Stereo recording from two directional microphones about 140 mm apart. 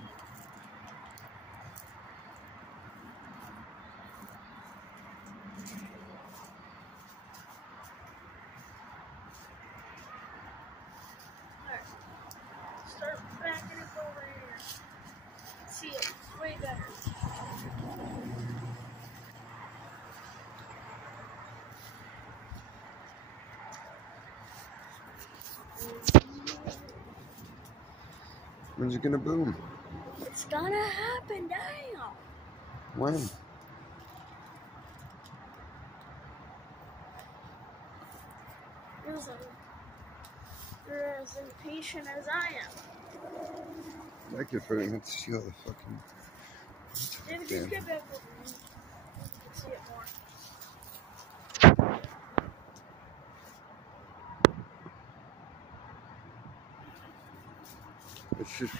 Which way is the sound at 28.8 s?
20° left (ahead or behind).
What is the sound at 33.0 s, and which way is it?
Speech, 30° left (ahead or behind).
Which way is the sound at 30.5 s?
5° right (ahead or behind).